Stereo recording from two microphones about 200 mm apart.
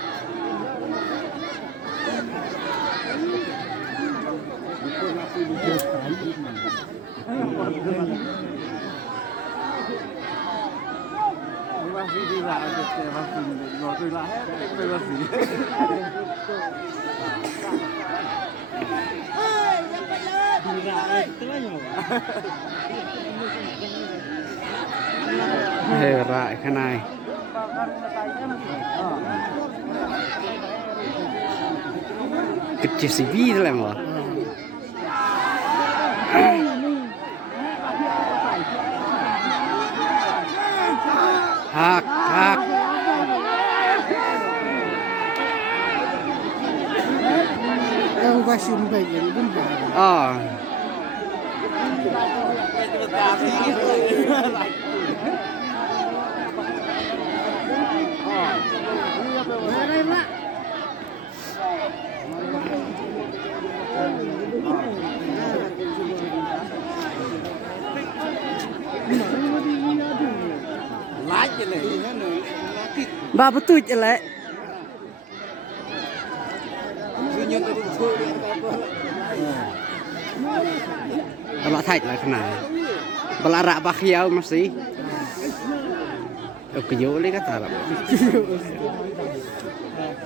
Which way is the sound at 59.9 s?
60° left (ahead or behind).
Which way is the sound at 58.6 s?
50° right (ahead or behind).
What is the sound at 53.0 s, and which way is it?
Speech, 25° left (ahead or behind).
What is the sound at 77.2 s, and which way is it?
Speech, 40° right (ahead or behind).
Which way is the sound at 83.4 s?
Centre (ahead or behind).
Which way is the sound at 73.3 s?
10° left (ahead or behind).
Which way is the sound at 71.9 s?
40° right (ahead or behind).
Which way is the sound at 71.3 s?
30° left (ahead or behind).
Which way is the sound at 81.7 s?
Centre (ahead or behind).